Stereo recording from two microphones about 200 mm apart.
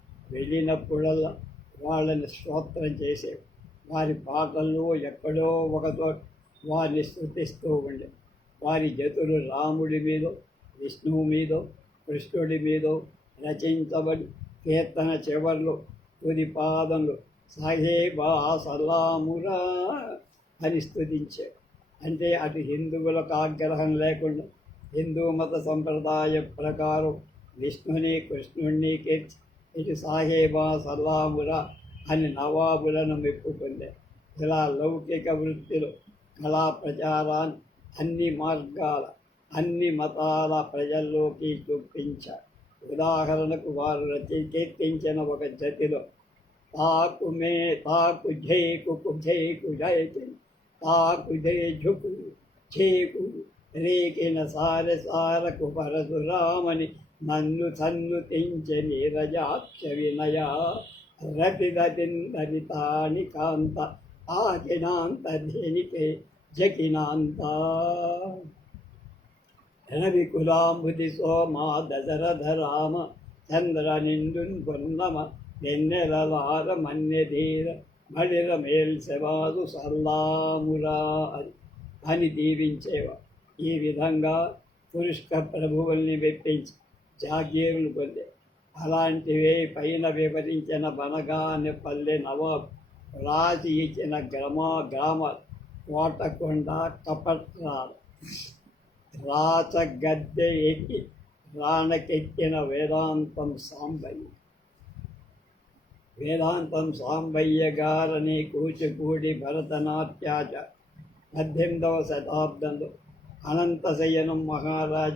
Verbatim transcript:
వెళ్ళినప్పుడల్లా వాళ్ళని స్తోత్రం చేసే వారి పాటల్లో ఎక్కడో ఒకతో వారిని స్తుతిస్తూ ఉండే. వారి జతులు రాముడి మీదో విష్ణువు మీదో కృష్ణుడి మీదో రచించబడి కీర్తన చివర్లో తుది పాదంలో సాహేబా సలామురా అని స్తుతించాడు. అంటే అటు హిందువులకు ఆగ్రహం లేకుండా హిందూ మత సంప్రదాయ ప్రకారం విష్ణుని కృష్ణుడిని కీర్చి ఇటు సాహేబా సలామురా అని నవాబులను మెప్పుకుందే. ఇలా లౌకిక వృత్తిలో కళా ప్రచారాన్ని అన్ని మార్గాల అన్ని మతాల ప్రజల్లోకి చూపించారు. ఉదాహరణకు వారు రచి కీర్తించిన ఒక జతిలో తాకు మే తాకు జైకు జైకు జైకి తాకు జై ఝుకు చేకు రేకిన సారె సారకు పరశురామని నన్ను సన్నుతించే నీరజాక్ష వినయ రతిదతిందరితాని కాంత ఆకినాంతర్ధినికే జకినాంత రవికులాంబుది సోమా దశరథ రామ చంద్ర నిండున్ పొన్నమ వెన్నెలలార మన్యధీర మడిర మేల్సెవాదు సల్లామురా అని దీవించేవారు. ఈ విధంగా పురుష్క ప్రభువుల్ని మెప్పించి జాగీరులు పొందే. అలాంటివే పైన వివరించిన బనగాని పల్లె నవాబు రాసి ఇచ్చిన గ్రామ గ్రామాలు కోటకొండ కపట్రాలు రాచగద్దె ఎక్కి రాణకెక్కిన వేదాంతం సాంబయ్య వేదాంతం సాంబయ్య గారని కూచిపూడి భరతనాట్యాచార్య పద్దెనిమిదవ శతాబ్దంలో అనంతశయనం మహారాజు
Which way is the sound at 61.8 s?
20° left (ahead or behind).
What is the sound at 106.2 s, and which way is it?
Speech, 20° left (ahead or behind).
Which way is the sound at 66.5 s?
15° left (ahead or behind).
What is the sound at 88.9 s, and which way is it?
Speech, 15° left (ahead or behind).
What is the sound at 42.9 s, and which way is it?
Speech, 15° left (ahead or behind).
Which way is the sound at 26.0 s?
15° left (ahead or behind).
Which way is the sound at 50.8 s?
15° left (ahead or behind).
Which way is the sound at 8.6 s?
15° left (ahead or behind).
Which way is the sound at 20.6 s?
15° left (ahead or behind).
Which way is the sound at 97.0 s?
15° left (ahead or behind).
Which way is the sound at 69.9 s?
20° left (ahead or behind).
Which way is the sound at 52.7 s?
20° left (ahead or behind).